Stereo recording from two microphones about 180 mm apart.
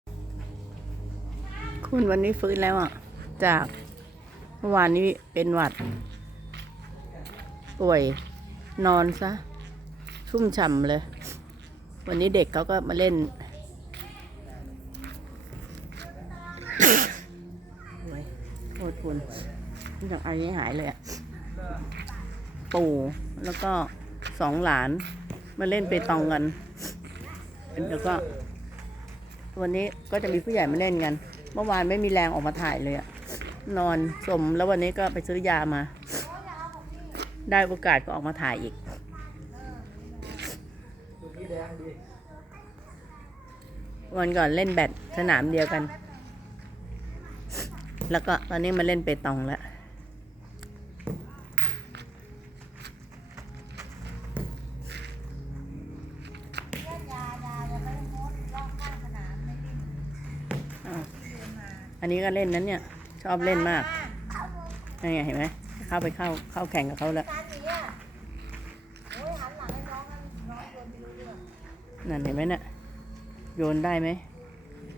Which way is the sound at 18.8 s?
30° right (ahead or behind).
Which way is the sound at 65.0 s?
10° left (ahead or behind).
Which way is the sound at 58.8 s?
70° right (ahead or behind).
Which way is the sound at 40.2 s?
70° right (ahead or behind).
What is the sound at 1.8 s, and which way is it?
Speech, 10° right (ahead or behind).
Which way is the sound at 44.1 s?
5° left (ahead or behind).